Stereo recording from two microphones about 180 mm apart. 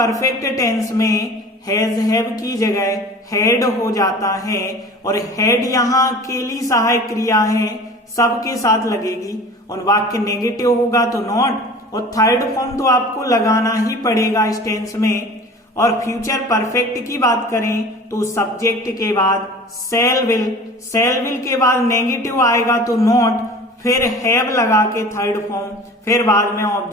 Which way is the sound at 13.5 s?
15° left (ahead or behind).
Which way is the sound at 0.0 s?
15° left (ahead or behind).